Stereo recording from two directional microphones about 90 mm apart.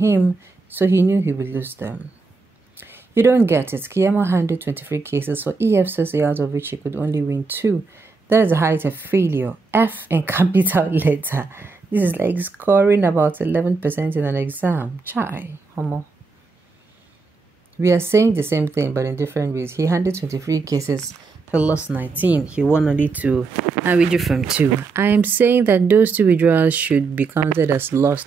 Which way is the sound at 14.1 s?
20° right (ahead or behind).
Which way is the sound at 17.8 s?
30° right (ahead or behind).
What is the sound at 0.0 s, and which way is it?
A woman's voice, 25° right (ahead or behind).